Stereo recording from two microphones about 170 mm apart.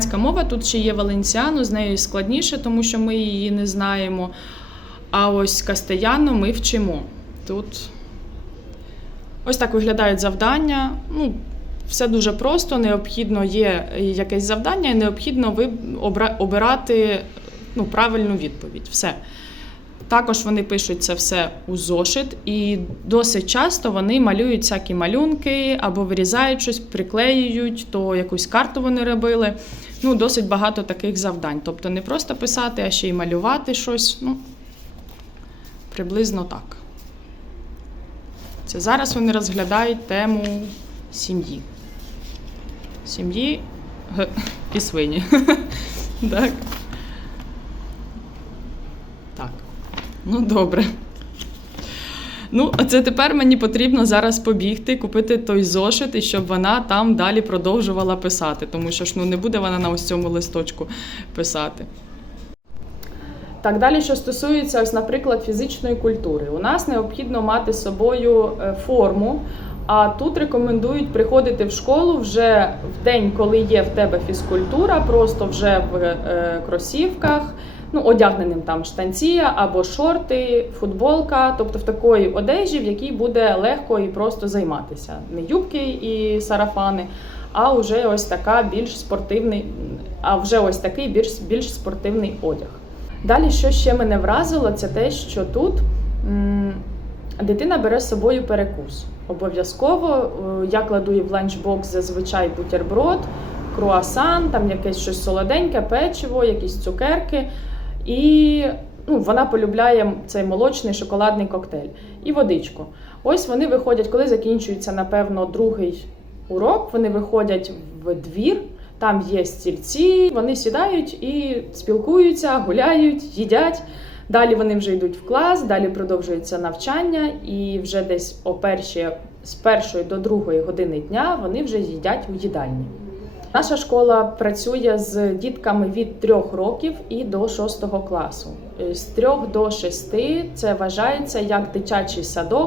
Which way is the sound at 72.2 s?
Centre (ahead or behind).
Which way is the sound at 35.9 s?
Centre (ahead or behind).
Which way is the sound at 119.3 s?
5° right (ahead or behind).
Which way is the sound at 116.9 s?
5° right (ahead or behind).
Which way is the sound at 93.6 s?
15° right (ahead or behind).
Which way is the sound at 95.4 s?
10° right (ahead or behind).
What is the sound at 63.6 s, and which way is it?
Speech, 5° right (ahead or behind).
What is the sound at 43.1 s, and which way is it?
A woman's voice, centre (ahead or behind).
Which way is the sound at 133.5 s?
5° right (ahead or behind).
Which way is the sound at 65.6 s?
5° left (ahead or behind).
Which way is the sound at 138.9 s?
5° right (ahead or behind).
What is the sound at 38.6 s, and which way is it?
A woman's voice, 5° right (ahead or behind).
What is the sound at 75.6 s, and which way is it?
Speech, 5° right (ahead or behind).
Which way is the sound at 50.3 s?
Centre (ahead or behind).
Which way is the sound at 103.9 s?
5° right (ahead or behind).